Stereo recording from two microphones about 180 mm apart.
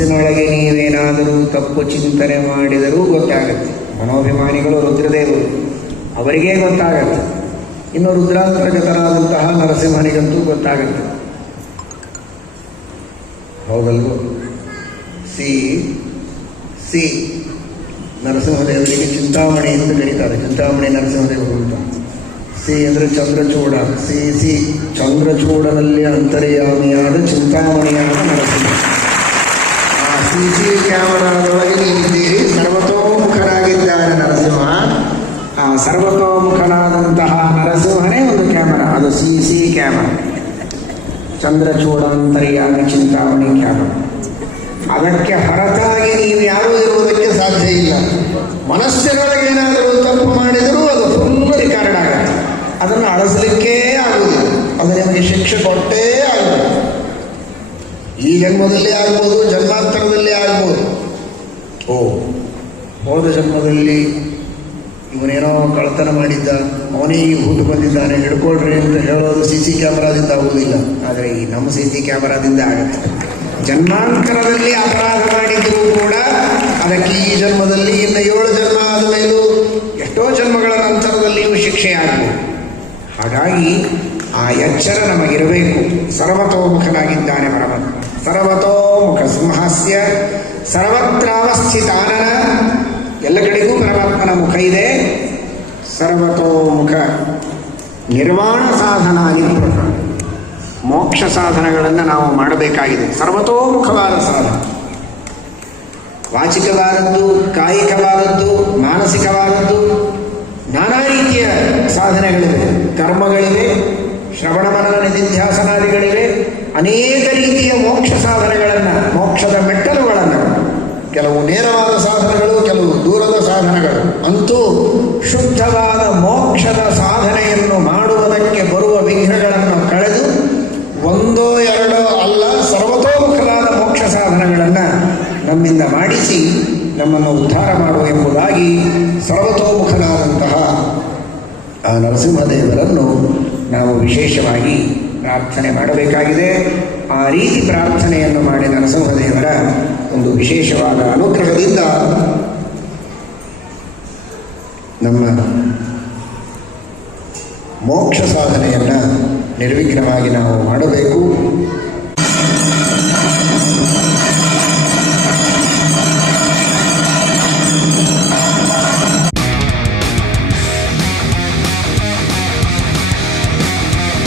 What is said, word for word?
ಇದರೊಳಗೆ ನೀವೇನಾದರೂ ತಪ್ಪು ಚಿಂತನೆ ಮಾಡಿದರೂ ಗೊತ್ತಾಗುತ್ತೆ. ಮನೋಭಿಮಾನಿಗಳು ರುದ್ರದೇವರು, ಅವರಿಗೇ ಗೊತ್ತಾಗತ್ತೆ. ಇನ್ನು ರುದ್ರಾಂತರ್ಗತನಾದಂತಹ ನರಸಿಂಹನಿಗಂತೂ ಗೊತ್ತಾಗುತ್ತೆ. ಹೌದಲ್ವೋ? ಸಿ ಸಿ ನರಸಿಂಹದೇವರಿಗೆ ಚಿಂತಾಮಣಿ ಎಂದು ಕರೀತಾರೆ. ಚಿಂತಾಮಣಿ ನರಸಿಂಹದೇವರು ಅಂತ. ಸಿ ಅಂದರೆ ಚಂದ್ರಚೂಡ. C C ಚಂದ್ರಚೂಡನಲ್ಲಿ ಅಂತರ್ಯಾಮಿಯಾದ ಚಿಂತಾಮಣಿಯಾದ Narasimha. ಆ ಸಿ ಸಿ ಕ್ಯಾಮರಾದೊಳಗೆ ನೀವಿದ್ದೀರಿ. ಸರ್ವತೋಮುಖರಾಗಿದ್ದಾರೆ ನರಸಿಂಹ. ಆ ಸರ್ವತೋಮುಖನಾದಂತಹ ನರಸಿಂಹನೇ ಒಂದು ಕ್ಯಾಮರಾ, ಅದು ಸಿ ಸಿ ಕ್ಯಾಮರಾ. ಚಂದ್ರಚೂಡ ಅಂತರ್ಯಾಮಿ ಚಿಂತಾಮಣಿ ಕ್ಯಾಮರಾ. ಅದಕ್ಕೆ ಹೊರತಾಗಿ ನೀವು ಯಾರೂ ಇರುವುದಕ್ಕೆ ಸಾಧ್ಯ ಇಲ್ಲ. ಮನಸ್ಸಿನೊಳಗೆ ಏನಾದರೂ ತಪ್ಪು ಮಾಡಿದರೂ ಅದು ಫುಲ್ ರೆಕಾರ್ಡ್ ಆಗುತ್ತೆ. ಅದನ್ನು ಅಳಿಸಲಿಕ್ಕೇ ಆಗುವುದಿಲ್ಲ. ಅದು ನಿಮಗೆ ಶಿಕ್ಷೆ ಕೊಟ್ಟೇ ಆಗುವುದು. ಈ ಜನ್ಮದಲ್ಲಿ ಆಗ್ಬೋದು, ಜನ್ಮಾಂತರದಲ್ಲಿ ಆಗ್ಬೋದು. ಓ, ಹೋದ ಜನ್ಮದಲ್ಲಿ ಇವನೇನೋ ಕಳ್ತನ ಮಾಡಿದ್ದ, ಅವನೇ ಈ ಹುಟ್ಟು ಬಂದಿದ್ದಾನೆ, ಹಿಡ್ಕೊಳ್ರಿ ಅಂತ ಹೇಳೋದು ಸಿ ಸಿ ಕ್ಯಾಮರಾದಿಂದ ಆಗುವುದಿಲ್ಲ. ಆದರೆ ಈ ನಮ್ಮ ಸಿ ಸಿ ಕ್ಯಾಮರಾದಿಂದ ಆಗುತ್ತೆ. ಜನ್ಮಾಂತರದಲ್ಲಿ ಅಪರಾಧ ಮಾಡಿದ್ರೂ ಕೂಡ ಅದಕ್ಕೆ ಈ ಜನ್ಮದಲ್ಲಿ ಇನ್ನು ಏಳು ಜನ್ಮ ಆದ ಮೇಲೂ ಎಷ್ಟೋ ಜನ್ಮಗಳ ನಂತರದಲ್ಲಿಯೂ ಶಿಕ್ಷೆಯಾಗಬಹುದು. ಹಾಗಾಗಿ ಆ ಎಚ್ಚರ ನಮಗಿರಬೇಕು. ಸರ್ವತೋಮುಖನಾಗಿದ್ದಾನೆ ಪರಮಾತ್ಮ. ಸರ್ವತೋಮುಖ ಸಿಂಹಸ್ಯ ಸರ್ವತ್ರಾವಸ್ಥಿತಾನನ. ಎಲ್ಲ ಕಡೆಗೂ ಪರಮಾತ್ಮನ ಮುಖ ಇದೆ. ಸರ್ವತೋಮುಖ ನಿರ್ವಾಣ ಸಾಧನ ಪ್ರಕಾರ ಮೋಕ್ಷ ಸಾಧನಗಳನ್ನು ನಾವು ಮಾಡಬೇಕಾಗಿದೆ. ಸರ್ವತೋಮುಖವಾದ ಸಾಧನ, ವಾಚಿಕವಾದದ್ದು, ಕಾಯಿಕವಾದದ್ದು, ಮಾನಸಿಕವಾದದ್ದು, ನಾನಾ ರೀತಿಯ ಸಾಧನೆಗಳಿವೆ. ಕರ್ಮಗಳಿವೆ, ಶ್ರವಣ ಮನನ ನಿಧಿಧ್ಯಾಸನಾದಿಗಳಿವೆ. ಅನೇಕ ರೀತಿಯ ಮೋಕ್ಷ ಸಾಧನೆಗಳನ್ನು, ಮೋಕ್ಷದ ಮೆಟ್ಟಲುಗಳನ್ನು, ಕೆಲವು ನೇರವಾದ ಸಾಧನಗಳು, ಕೆಲವು ದೂರದ ಸಾಧನಗಳು. ಅಂತೂ ಶುದ್ಧವಾದ ಮೋಕ್ಷದ ಸಾಧನೆಯನ್ನು ಮಾಡುವುದಕ್ಕೆ ಬರುವ ವಿಘ್ನಗಳನ್ನು ಕಳೆದು ಒಂದೋ ಎರಡೋ ಅಲ್ಲ, ಸರ್ವತೋಮುಖವಾದ ಮೋಕ್ಷ ಸಾಧನಗಳನ್ನು ನಮ್ಮಿಂದ ಮಾಡಿಸಿ ನಮ್ಮನ್ನು ಉದ್ಧಾರ ಮಾಡುವ ಎಂಬುದಾಗಿ ಸರ್ವತೋಮುಖನಾದಂತಹ ಆ ನರಸಿಂಹದೇವರನ್ನು ನಾವು ವಿಶೇಷವಾಗಿ ಪ್ರಾರ್ಥನೆ ಮಾಡಬೇಕಾಗಿದೆ. ಆ ರೀತಿ ಪ್ರಾರ್ಥನೆಯನ್ನು ಮಾಡಿ ನರಸಿಂಹದೇವರ ಒಂದು ವಿಶೇಷವಾದ ಅನುಗ್ರಹದಿಂದ ನಮ್ಮ ಮೋಕ್ಷ ಸಾಧನೆಯನ್ನು ನಿರ್ವಿಘ್ನವಾಗಿ ನಾವು ಮಾಡಬೇಕು.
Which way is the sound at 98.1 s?
45° left (ahead or behind).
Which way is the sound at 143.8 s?
50° left (ahead or behind).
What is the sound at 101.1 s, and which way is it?
A man's voice, centre (ahead or behind).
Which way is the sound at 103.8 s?
25° left (ahead or behind).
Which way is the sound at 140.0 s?
50° left (ahead or behind).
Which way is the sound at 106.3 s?
55° left (ahead or behind).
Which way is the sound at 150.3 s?
50° left (ahead or behind).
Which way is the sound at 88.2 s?
50° left (ahead or behind).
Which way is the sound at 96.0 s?
60° left (ahead or behind).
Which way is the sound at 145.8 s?
50° left (ahead or behind).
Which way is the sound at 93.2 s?
50° left (ahead or behind).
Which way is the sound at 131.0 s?
55° left (ahead or behind).